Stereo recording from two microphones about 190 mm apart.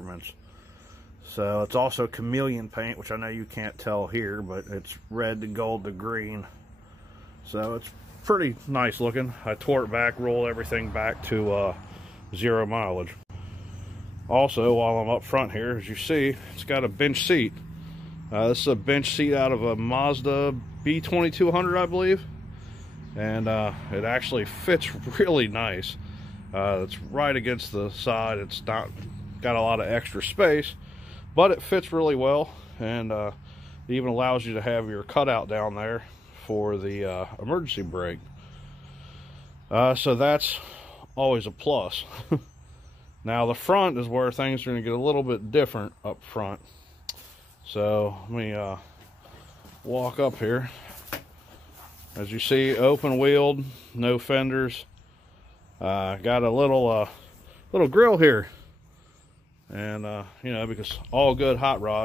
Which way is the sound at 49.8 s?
5° left (ahead or behind).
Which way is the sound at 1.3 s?
15° right (ahead or behind).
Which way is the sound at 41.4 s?
5° right (ahead or behind).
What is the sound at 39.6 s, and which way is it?
Speech, 5° right (ahead or behind).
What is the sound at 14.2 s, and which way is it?
Speech, 5° right (ahead or behind).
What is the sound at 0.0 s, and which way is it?
Speech, 10° right (ahead or behind).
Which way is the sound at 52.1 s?
5° left (ahead or behind).